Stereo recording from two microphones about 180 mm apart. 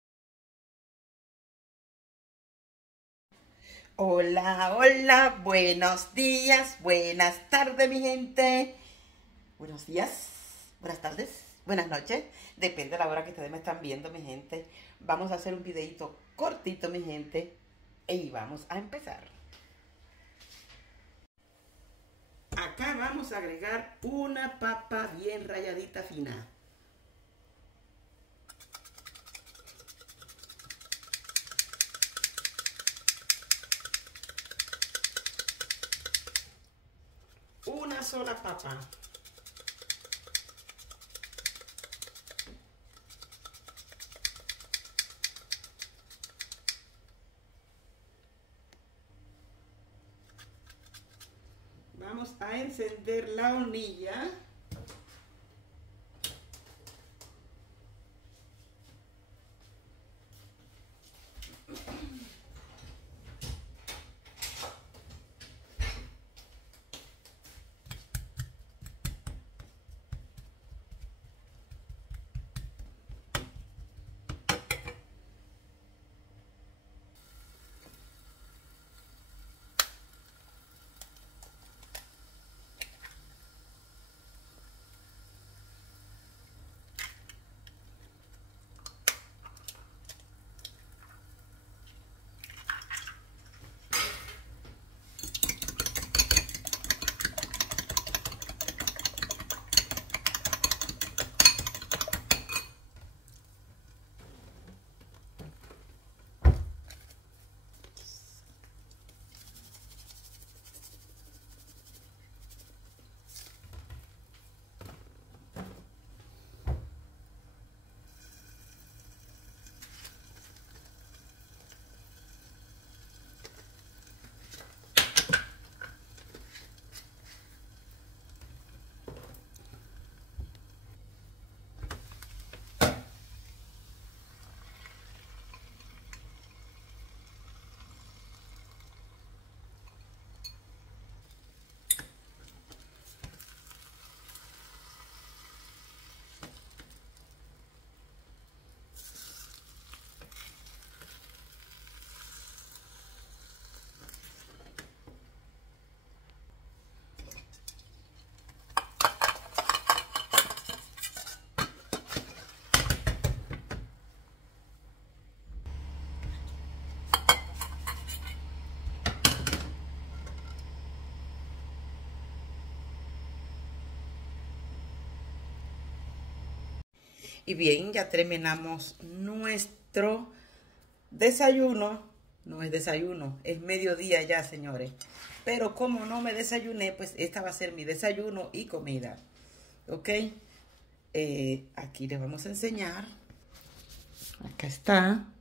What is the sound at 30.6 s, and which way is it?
Stir, 10° right (ahead or behind).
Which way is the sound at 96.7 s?
20° right (ahead or behind).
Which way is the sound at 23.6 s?
70° right (ahead or behind).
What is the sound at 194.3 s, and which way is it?
Speech, 20° right (ahead or behind).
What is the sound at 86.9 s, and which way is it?
Camera, 30° right (ahead or behind).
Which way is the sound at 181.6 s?
15° right (ahead or behind).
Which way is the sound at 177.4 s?
15° right (ahead or behind).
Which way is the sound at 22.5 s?
75° right (ahead or behind).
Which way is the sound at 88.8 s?
35° right (ahead or behind).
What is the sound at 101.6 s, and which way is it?
Typing, 25° right (ahead or behind).